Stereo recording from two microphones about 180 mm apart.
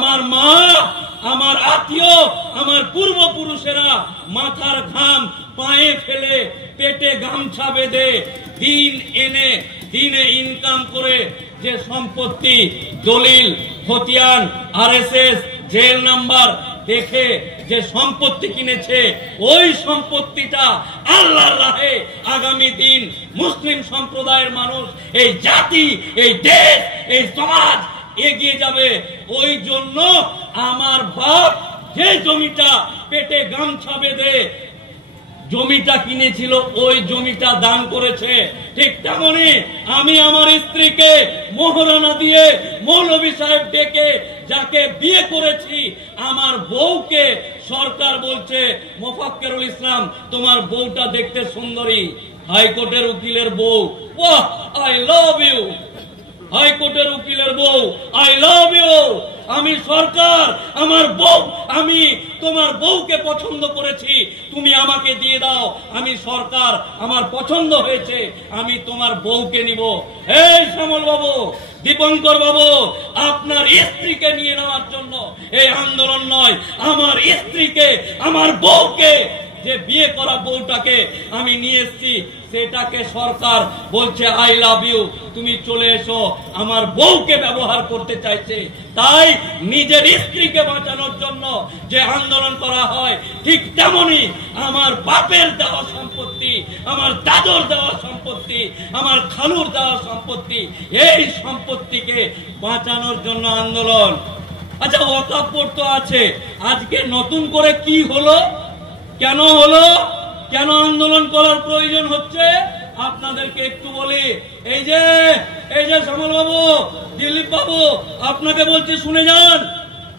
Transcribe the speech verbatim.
আমার মা, আমার আত্মীয়, আমার পূর্বপুরুষেরা মাথার ঘাম পায়ে ফেলে পেটে গামছা বেঁধে দিন এনে দিনে ইনকাম করে যে সম্পত্তি, দলিল, খতিয়ান, আরএসএস, জেল নাম্বার দেখে যে সম্পত্তি কিনেছে, ওই সম্পত্তিটা আল্লাহর রাহে আগামী দিন মুসলিম সম্প্রদায়ের মানুষ, এই জাতি, এই দেশ, এই সমাজ এগিয়ে যাবে। ওই জন্য আমার বাপ যে জমিটা পেটে গামছা বেঁধে জমিটা কিনেছিল, ওই জমিটা দান করেছে। ঠিক তেমনি আমি আমার স্ত্রীকে মোহরানা দিয়ে মৌলভী সাহেব ডেকে যাকে বিয়ে করেছি, আমার বউকে সরকার বলছে মোফাক্কেরুল ইসলাম তোমার বউটা দেখতে সুন্দরী। হাইকোর্টের উকিলের বউ, ওয়াহ আই লাভ ইউ। হাইকোর্টের উকিলের বউ, আই লাভ ইউ। আমি সরকার, আমার বউ, আমি তোমার বউকে পছন্দ করেছি, তুমি আমাকে দিয়ে দাও। আমি সরকার, আমার পছন্দ হয়েছে, আমি তোমার বউকে নিব। এই শ্যামল বাবু, দীপঙ্কর বাবু, আপনার স্ত্রীকে নিয়ে নেওয়ার জন্য এই আন্দোলন নয়। আমার স্ত্রীকে, আমার বউকে, যে বিয়ে করা বউটাকে আমি নিয়ে এসছি, সেটাকে সরকার বলছে আই লাভ ইউ, তুমি চলে এসো। আমার বউকে ব্যবহার করতে চাইছে। তাই নিজের স্ত্রীকে বাঁচানোর জন্য যে আন্দোলন করা হয়, ঠিক তেমনি আমার বাপের দেওয়া সম্পত্তি, আমার দাদুর দেওয়া সম্পত্তি, আমার খালুর দেওয়া সম্পত্তি, এই সম্পত্তিকে বাঁচানোর জন্য আন্দোলন। আচ্ছা, ওয়াকফ বোর্ড তো আছে, আজকে নতুন করে কি হলো, কেন হলো, কেন আন্দোলন করার প্রয়োজন হচ্ছে আপনাদেরকে একটু বলি। এই যে এই যে শ্যামল বাবু, দিলীপ বাবু, আপনাকে বলছি শুনে যান।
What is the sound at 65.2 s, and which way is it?
A man's voice, 25° left (ahead or behind).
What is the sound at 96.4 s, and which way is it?
A man's voice, 30° left (ahead or behind).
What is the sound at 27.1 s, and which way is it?
A man's voice, 25° left (ahead or behind).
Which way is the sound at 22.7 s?
25° left (ahead or behind).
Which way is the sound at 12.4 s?
25° left (ahead or behind).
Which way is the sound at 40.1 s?
30° left (ahead or behind).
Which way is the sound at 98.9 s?
25° left (ahead or behind).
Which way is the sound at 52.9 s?
30° left (ahead or behind).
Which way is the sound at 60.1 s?
30° left (ahead or behind).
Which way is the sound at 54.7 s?
25° left (ahead or behind).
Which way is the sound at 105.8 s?
25° left (ahead or behind).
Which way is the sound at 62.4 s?
25° left (ahead or behind).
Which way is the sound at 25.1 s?
25° left (ahead or behind).